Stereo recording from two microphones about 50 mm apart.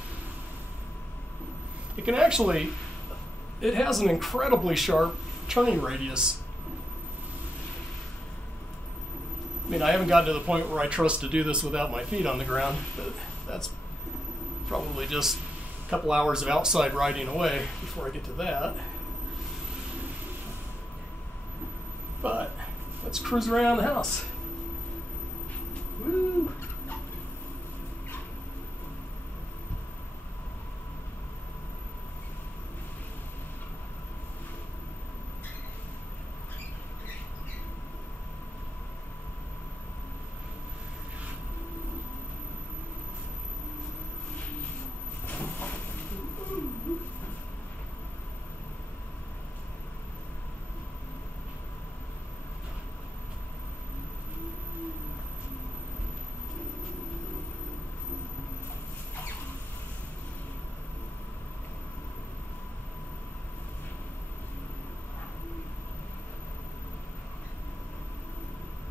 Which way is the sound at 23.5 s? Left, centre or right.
Centre.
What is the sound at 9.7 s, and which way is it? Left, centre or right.
Speech, centre.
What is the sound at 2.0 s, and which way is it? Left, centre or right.
Speech, centre.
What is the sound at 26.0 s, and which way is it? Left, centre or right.
Owl, left.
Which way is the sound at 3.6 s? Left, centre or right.
Centre.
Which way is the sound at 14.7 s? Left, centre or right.
Centre.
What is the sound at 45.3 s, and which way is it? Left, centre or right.
Vehicle, left.